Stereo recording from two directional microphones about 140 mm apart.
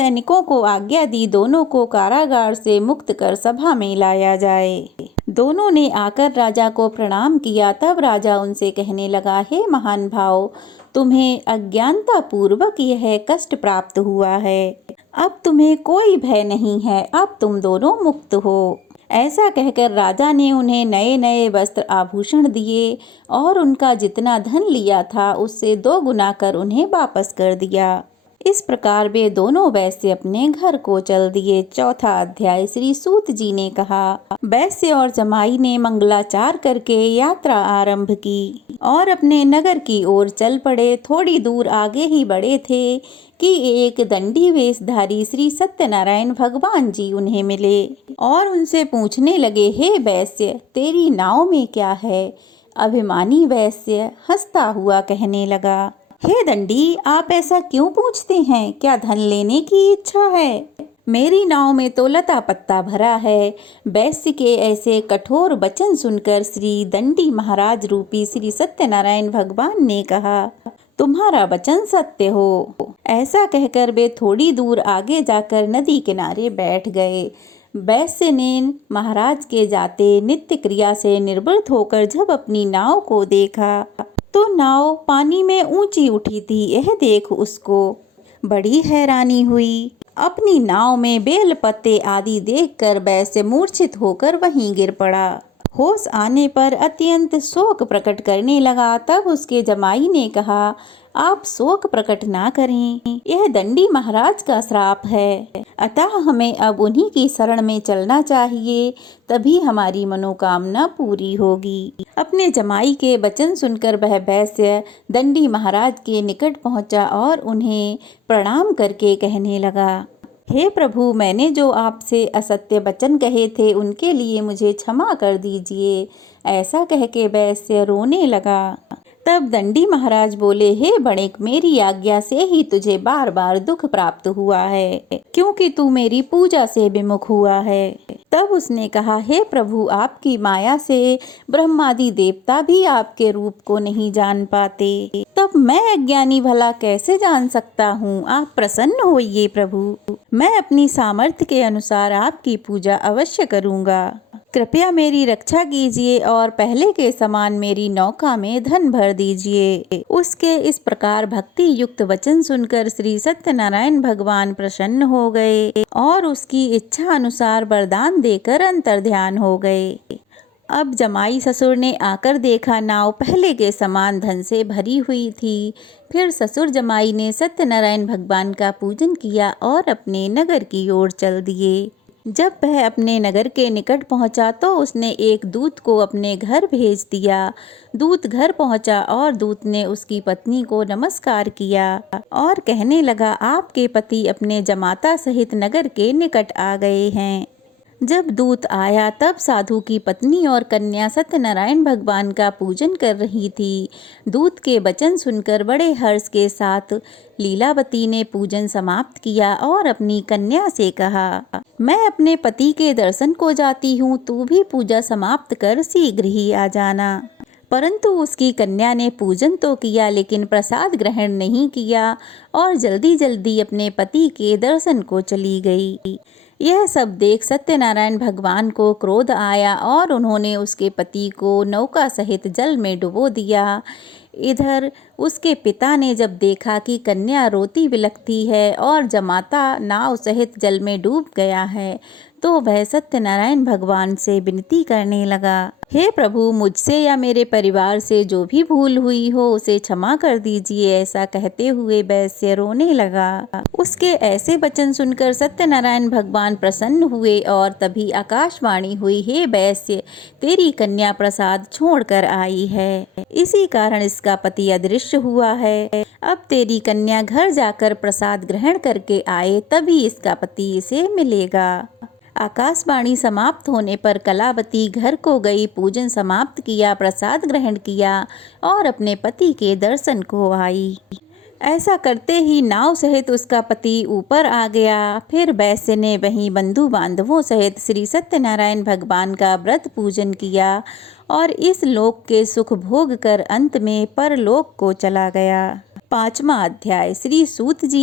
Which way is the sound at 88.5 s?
50° left (ahead or behind).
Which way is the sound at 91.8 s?
40° left (ahead or behind).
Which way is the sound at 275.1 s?
40° left (ahead or behind).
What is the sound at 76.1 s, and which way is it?
A woman's voice, 25° left (ahead or behind).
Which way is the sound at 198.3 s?
40° left (ahead or behind).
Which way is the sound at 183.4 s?
50° left (ahead or behind).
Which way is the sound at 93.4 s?
25° left (ahead or behind).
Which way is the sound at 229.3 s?
35° left (ahead or behind).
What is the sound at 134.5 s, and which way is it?
Speech, 50° left (ahead or behind).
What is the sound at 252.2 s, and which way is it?
A woman's voice, 45° left (ahead or behind).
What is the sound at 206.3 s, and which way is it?
A woman's voice, 40° left (ahead or behind).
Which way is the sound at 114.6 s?
35° left (ahead or behind).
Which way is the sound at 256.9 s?
25° left (ahead or behind).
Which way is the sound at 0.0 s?
40° left (ahead or behind).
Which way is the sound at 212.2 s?
40° left (ahead or behind).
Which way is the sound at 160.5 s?
35° left (ahead or behind).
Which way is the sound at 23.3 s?
35° left (ahead or behind).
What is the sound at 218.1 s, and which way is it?
A woman's voice, 40° left (ahead or behind).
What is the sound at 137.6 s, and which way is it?
A woman's voice, 50° left (ahead or behind).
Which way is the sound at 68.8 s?
40° left (ahead or behind).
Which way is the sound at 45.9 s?
40° left (ahead or behind).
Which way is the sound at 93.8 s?
40° left (ahead or behind).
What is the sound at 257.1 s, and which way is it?
A woman's voice, 35° left (ahead or behind).